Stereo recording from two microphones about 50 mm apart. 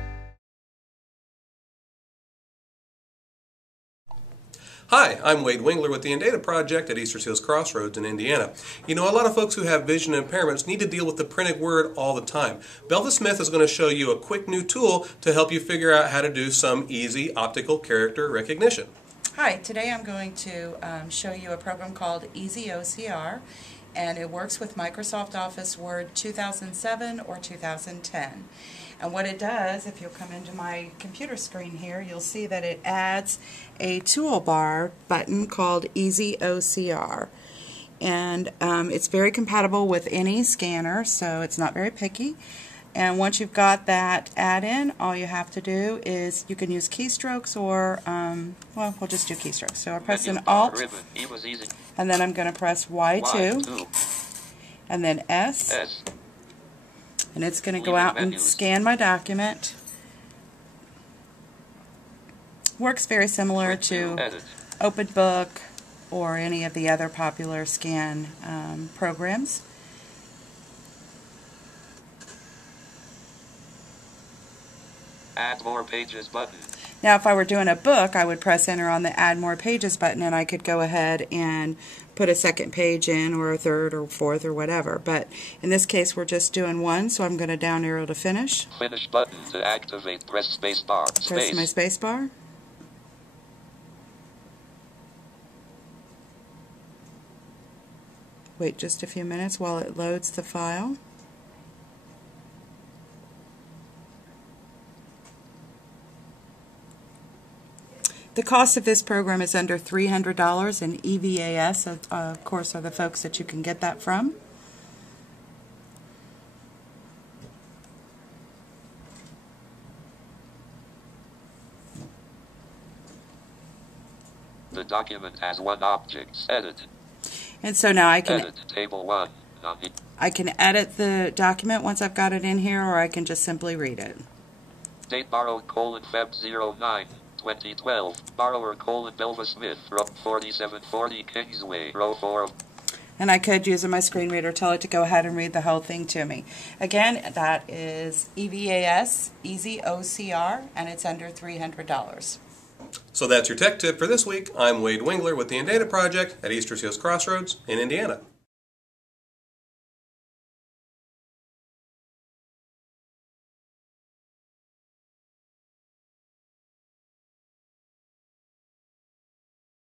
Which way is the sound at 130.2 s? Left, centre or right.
Left.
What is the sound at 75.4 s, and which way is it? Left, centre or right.
Speech, centre.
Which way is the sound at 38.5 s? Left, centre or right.
Left.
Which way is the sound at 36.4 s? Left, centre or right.
Left.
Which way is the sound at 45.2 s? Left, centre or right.
Left.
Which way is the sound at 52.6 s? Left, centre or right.
Left.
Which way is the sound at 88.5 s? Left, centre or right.
Centre.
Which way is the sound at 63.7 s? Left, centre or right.
Left.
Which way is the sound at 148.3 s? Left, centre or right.
Centre.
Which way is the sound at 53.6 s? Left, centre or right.
Centre.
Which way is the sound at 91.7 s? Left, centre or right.
Left.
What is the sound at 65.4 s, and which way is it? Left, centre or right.
Speech, centre.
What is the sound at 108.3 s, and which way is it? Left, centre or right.
Speech, left.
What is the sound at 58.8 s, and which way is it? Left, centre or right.
Speech, left.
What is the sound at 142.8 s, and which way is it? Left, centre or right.
Speech, left.